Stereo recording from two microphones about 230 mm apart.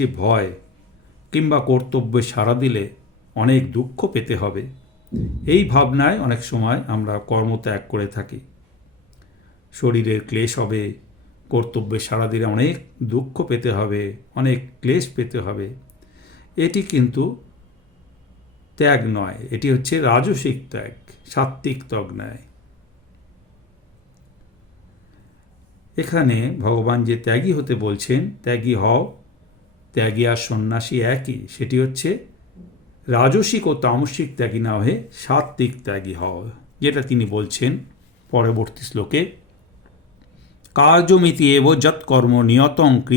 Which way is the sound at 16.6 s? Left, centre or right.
Left.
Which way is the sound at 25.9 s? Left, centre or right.
Left.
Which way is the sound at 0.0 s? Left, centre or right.
Left.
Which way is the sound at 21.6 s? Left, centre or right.
Left.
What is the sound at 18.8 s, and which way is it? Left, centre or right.
Speech, left.